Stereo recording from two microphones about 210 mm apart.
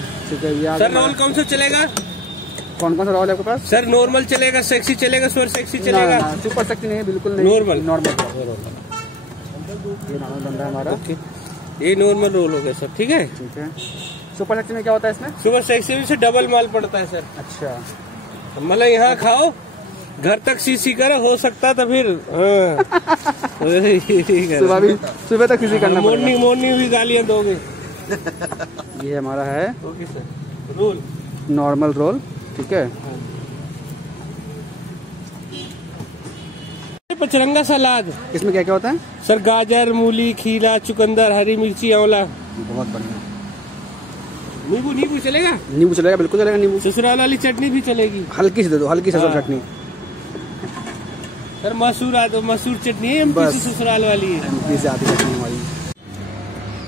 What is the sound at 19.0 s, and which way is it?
Speech, 50° left (ahead or behind).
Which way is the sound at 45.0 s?
50° left (ahead or behind).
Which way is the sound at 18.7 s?
50° left (ahead or behind).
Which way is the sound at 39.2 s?
30° left (ahead or behind).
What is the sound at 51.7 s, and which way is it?
Speech, 30° left (ahead or behind).